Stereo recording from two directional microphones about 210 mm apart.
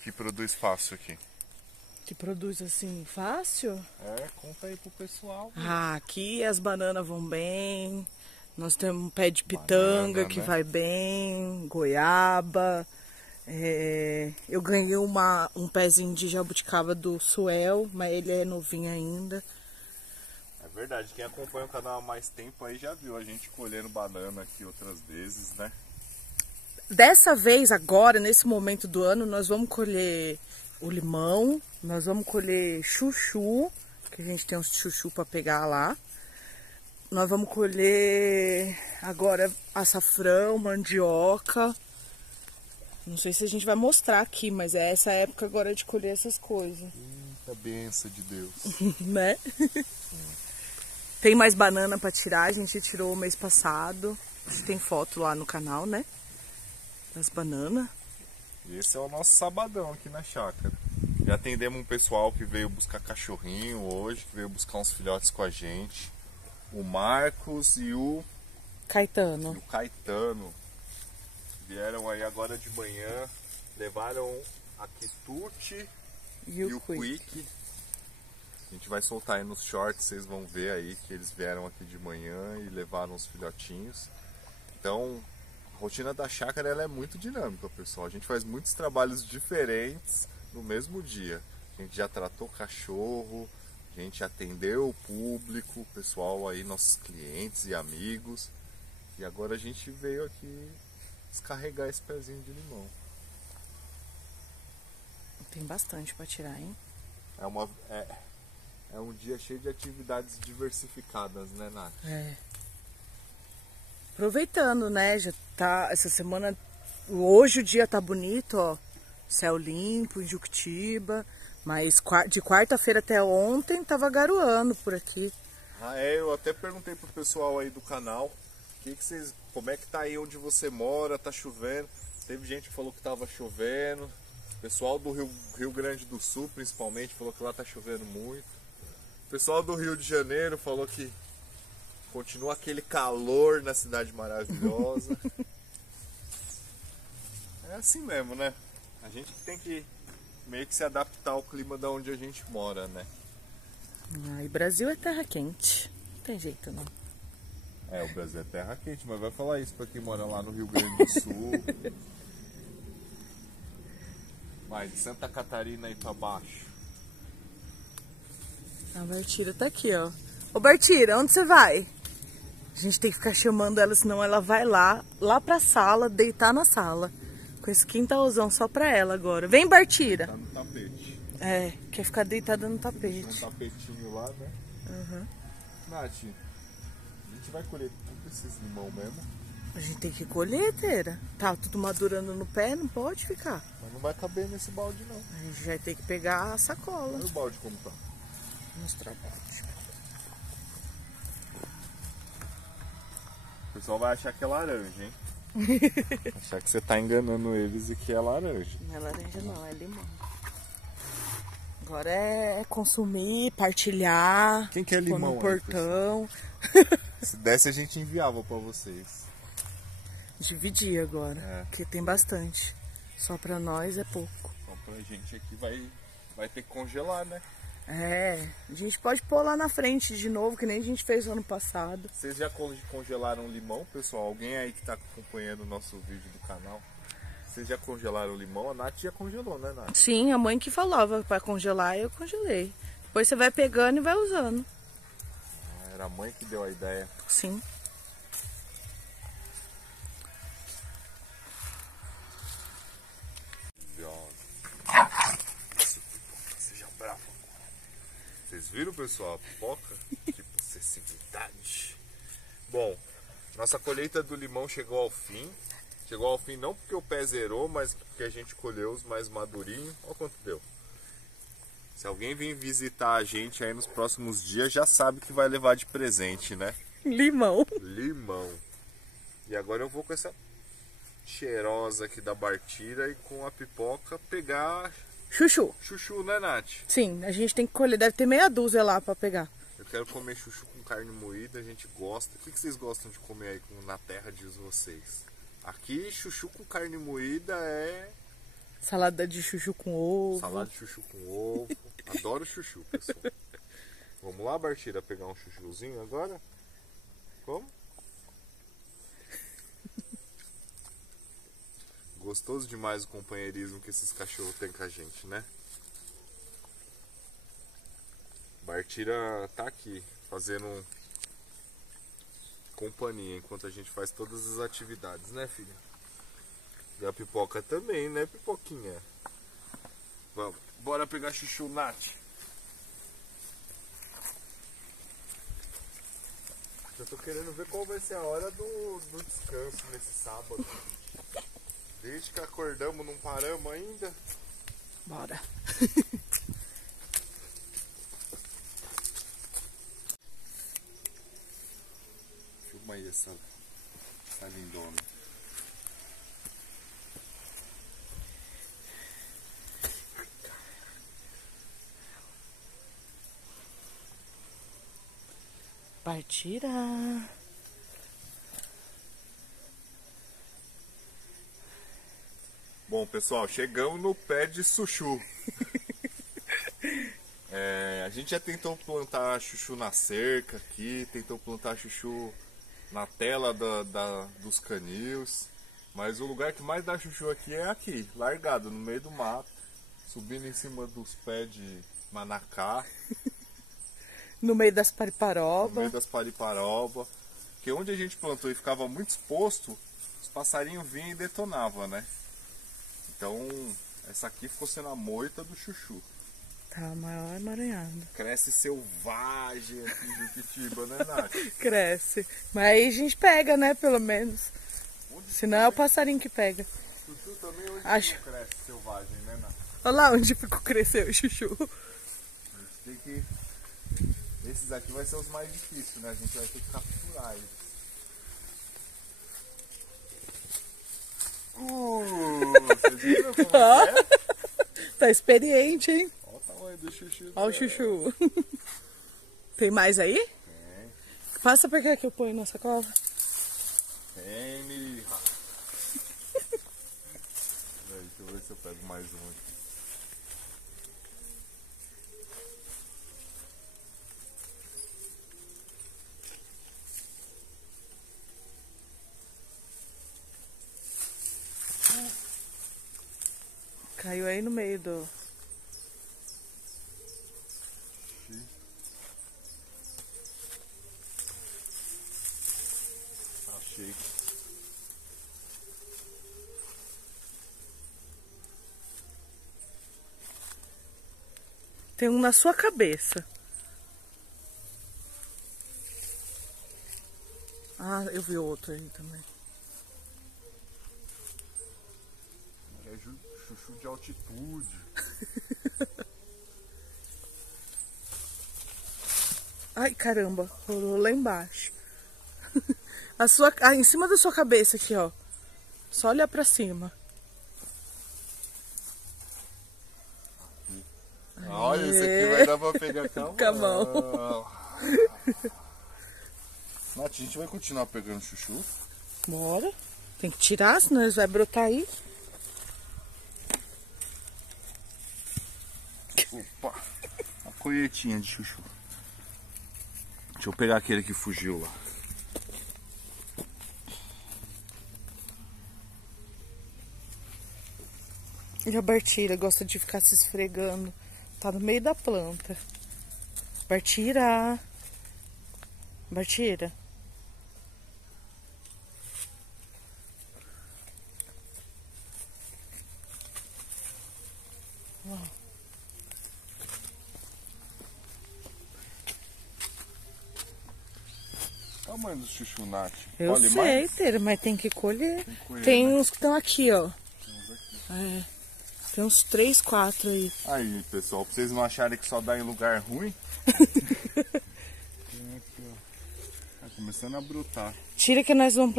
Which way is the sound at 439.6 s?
20° right (ahead or behind).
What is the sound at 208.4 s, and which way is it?
Speech, 25° right (ahead or behind).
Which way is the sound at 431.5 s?
10° right (ahead or behind).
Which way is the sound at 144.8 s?
5° right (ahead or behind).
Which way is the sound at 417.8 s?
15° left (ahead or behind).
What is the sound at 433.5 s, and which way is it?
Speech, 20° right (ahead or behind).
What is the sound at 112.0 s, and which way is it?
Speech, 20° right (ahead or behind).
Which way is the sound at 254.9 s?
5° left (ahead or behind).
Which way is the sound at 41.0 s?
30° left (ahead or behind).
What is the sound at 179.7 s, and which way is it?
Speech, 15° left (ahead or behind).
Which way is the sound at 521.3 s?
5° right (ahead or behind).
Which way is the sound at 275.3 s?
5° left (ahead or behind).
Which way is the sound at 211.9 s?
15° left (ahead or behind).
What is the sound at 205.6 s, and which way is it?
Speech, 10° left (ahead or behind).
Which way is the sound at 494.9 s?
15° right (ahead or behind).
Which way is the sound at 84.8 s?
5° left (ahead or behind).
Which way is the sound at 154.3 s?
15° left (ahead or behind).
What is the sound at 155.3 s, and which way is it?
Speech, 25° left (ahead or behind).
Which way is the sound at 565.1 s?
5° left (ahead or behind).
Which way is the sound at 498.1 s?
Centre (ahead or behind).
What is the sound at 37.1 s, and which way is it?
Speech, 15° left (ahead or behind).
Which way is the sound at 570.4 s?
10° right (ahead or behind).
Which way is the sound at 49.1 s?
20° left (ahead or behind).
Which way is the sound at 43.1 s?
35° left (ahead or behind).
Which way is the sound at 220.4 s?
20° left (ahead or behind).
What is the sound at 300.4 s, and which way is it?
Speech, centre (ahead or behind).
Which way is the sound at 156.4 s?
15° left (ahead or behind).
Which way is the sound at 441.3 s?
20° right (ahead or behind).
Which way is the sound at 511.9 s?
20° right (ahead or behind).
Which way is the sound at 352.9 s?
55° left (ahead or behind).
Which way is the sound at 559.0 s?
30° right (ahead or behind).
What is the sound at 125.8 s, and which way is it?
Speech, centre (ahead or behind).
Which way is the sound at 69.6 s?
Centre (ahead or behind).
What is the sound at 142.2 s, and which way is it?
Speech, centre (ahead or behind).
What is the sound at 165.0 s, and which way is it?
Speech, 10° right (ahead or behind).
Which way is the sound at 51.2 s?
10° right (ahead or behind).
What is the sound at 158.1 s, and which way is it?
Speech, 5° right (ahead or behind).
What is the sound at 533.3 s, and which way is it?
Walk, 30° left (ahead or behind).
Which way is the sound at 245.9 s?
15° right (ahead or behind).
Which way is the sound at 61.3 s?
Centre (ahead or behind).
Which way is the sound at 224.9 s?
35° right (ahead or behind).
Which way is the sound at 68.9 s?
15° left (ahead or behind).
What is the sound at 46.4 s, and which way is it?
Speech, 40° left (ahead or behind).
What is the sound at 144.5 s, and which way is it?
Speech, 10° left (ahead or behind).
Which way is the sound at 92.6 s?
Centre (ahead or behind).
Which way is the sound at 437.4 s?
20° right (ahead or behind).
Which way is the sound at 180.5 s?
60° left (ahead or behind).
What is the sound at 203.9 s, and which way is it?
Speech, 10° right (ahead or behind).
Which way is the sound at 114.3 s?
15° right (ahead or behind).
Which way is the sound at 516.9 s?
5° right (ahead or behind).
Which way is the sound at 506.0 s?
25° right (ahead or behind).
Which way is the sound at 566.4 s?
30° left (ahead or behind).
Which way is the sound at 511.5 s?
Centre (ahead or behind).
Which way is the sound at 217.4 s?
15° right (ahead or behind).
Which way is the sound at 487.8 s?
15° right (ahead or behind).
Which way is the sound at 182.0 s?
10° left (ahead or behind).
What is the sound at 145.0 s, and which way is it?
Speech, 10° left (ahead or behind).